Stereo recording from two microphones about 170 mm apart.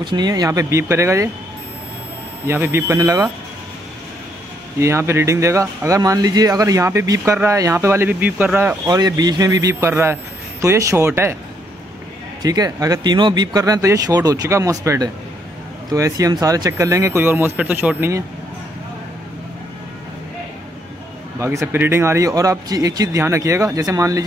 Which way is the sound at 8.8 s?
20° right (ahead or behind).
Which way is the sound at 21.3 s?
15° right (ahead or behind).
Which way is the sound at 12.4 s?
20° right (ahead or behind).